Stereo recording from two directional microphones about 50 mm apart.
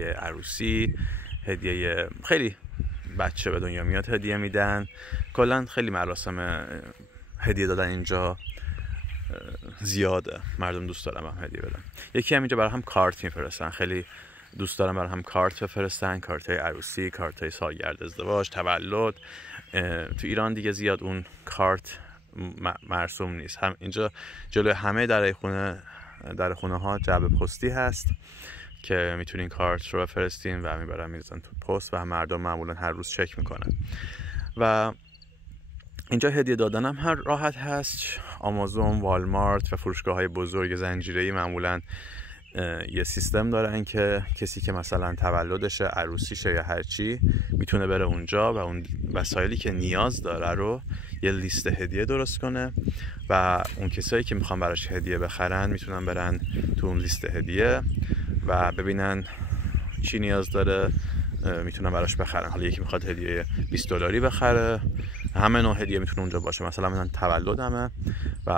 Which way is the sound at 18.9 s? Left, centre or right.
Right.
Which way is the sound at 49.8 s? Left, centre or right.
Right.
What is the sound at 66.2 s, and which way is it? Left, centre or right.
Speech, right.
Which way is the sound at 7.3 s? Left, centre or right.
Right.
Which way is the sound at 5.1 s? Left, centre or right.
Centre.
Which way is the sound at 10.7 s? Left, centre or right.
Centre.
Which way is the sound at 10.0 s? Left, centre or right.
Centre.